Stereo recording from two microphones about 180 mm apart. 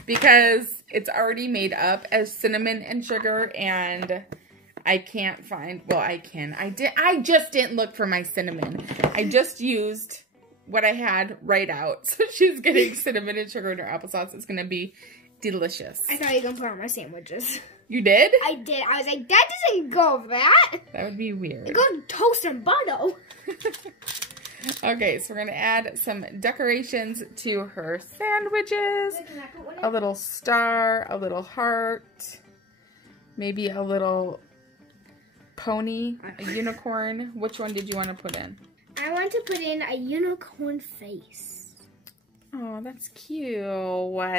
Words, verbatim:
because it's already made up as cinnamon and sugar, and I can't find, well, I can. I did. I just didn't look for my cinnamon. I just used what I had right out. So she's getting cinnamon and sugar in her applesauce. It's going to be delicious. I thought you were going to put on my sandwiches. You did? I did. I was like, that doesn't go with that. That would be weird. It goes toast and butter. Okay, so we're going to add some decorations to her sandwiches. A little star, a little heart, maybe a little pony, a unicorn. Which one did you want to put in? I want to put in a unicorn face. Oh, that's cute. What?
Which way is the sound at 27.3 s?
25° right (ahead or behind).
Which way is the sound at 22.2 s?
40° left (ahead or behind).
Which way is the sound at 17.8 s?
50° right (ahead or behind).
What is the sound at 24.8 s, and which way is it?
Speech, 50° right (ahead or behind).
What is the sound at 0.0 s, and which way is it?
Speech, 50° right (ahead or behind).